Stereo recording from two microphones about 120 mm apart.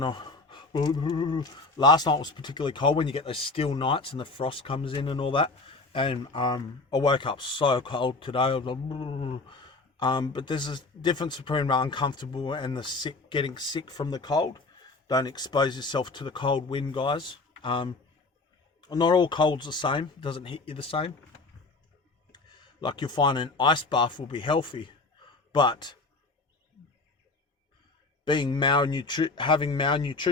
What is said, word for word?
No. Last night was particularly cold when you get those still nights and the frost comes in and all that. And um, I woke up so cold today. I was like, um, but there's a difference between uncomfortable and the sick, getting sick from the cold. Don't expose yourself to the cold wind, guys. Um, not all cold's the same. It doesn't hit you the same. Like, you'll find an ice bath will be healthy, but being malnutri- having malnutrition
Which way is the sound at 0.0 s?
40° left (ahead or behind).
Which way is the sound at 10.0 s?
40° left (ahead or behind).